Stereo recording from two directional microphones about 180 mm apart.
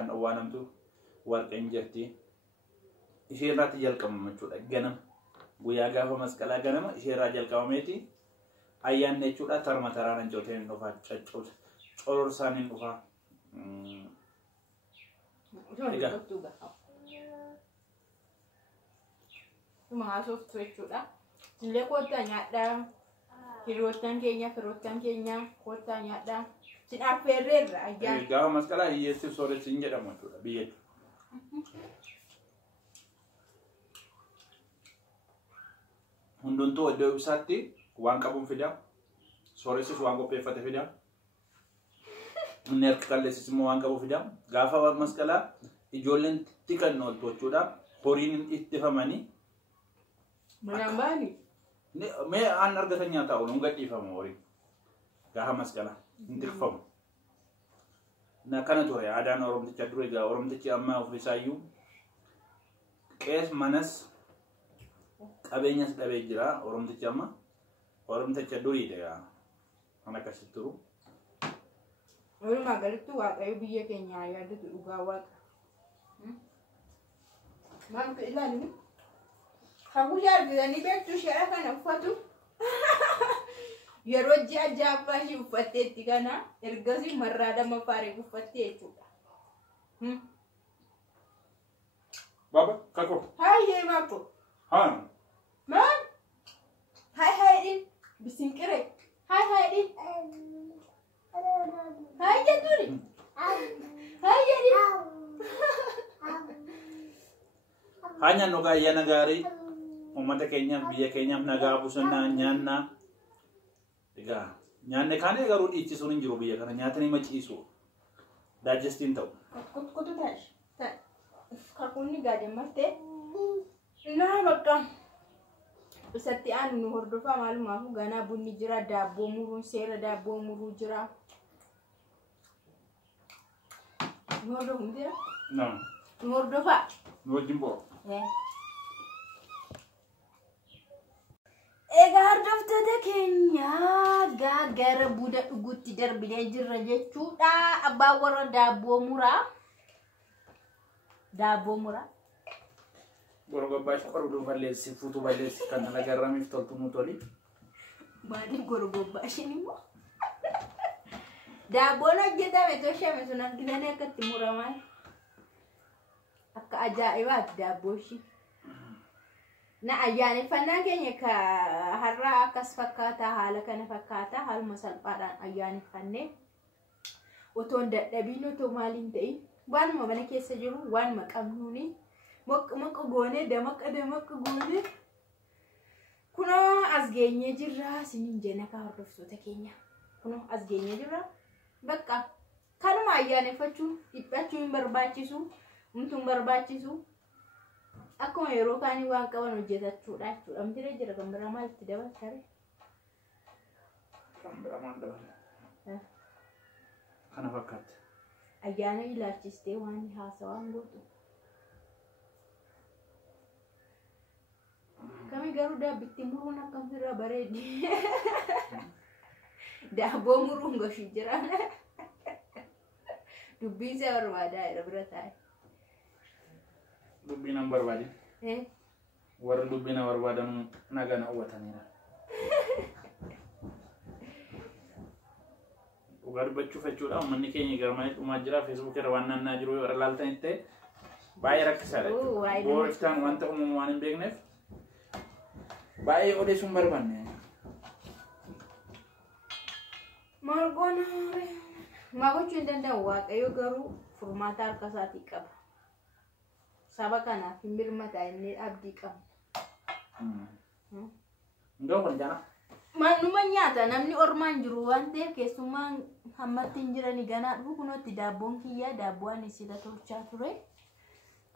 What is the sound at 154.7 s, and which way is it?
A child's voice, 10° left (ahead or behind).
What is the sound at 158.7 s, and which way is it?
A woman's voice, 15° left (ahead or behind).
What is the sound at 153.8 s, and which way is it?
A man's voice, 10° right (ahead or behind).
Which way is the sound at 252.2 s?
15° left (ahead or behind).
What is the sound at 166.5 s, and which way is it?
A woman's voice, 15° left (ahead or behind).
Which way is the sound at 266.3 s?
15° left (ahead or behind).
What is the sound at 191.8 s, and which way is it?
A woman's voice, 15° left (ahead or behind).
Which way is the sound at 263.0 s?
5° left (ahead or behind).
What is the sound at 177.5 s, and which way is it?
A woman's voice, 15° left (ahead or behind).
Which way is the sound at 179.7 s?
15° left (ahead or behind).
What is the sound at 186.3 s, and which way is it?
Speech, 15° left (ahead or behind).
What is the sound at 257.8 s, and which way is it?
A woman's voice, 10° left (ahead or behind).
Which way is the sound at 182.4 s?
15° left (ahead or behind).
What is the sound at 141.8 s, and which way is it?
A child's voice, 20° left (ahead or behind).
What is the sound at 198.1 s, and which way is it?
Speech, 15° left (ahead or behind).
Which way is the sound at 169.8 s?
15° left (ahead or behind).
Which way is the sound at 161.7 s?
10° left (ahead or behind).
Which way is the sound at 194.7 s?
15° left (ahead or behind).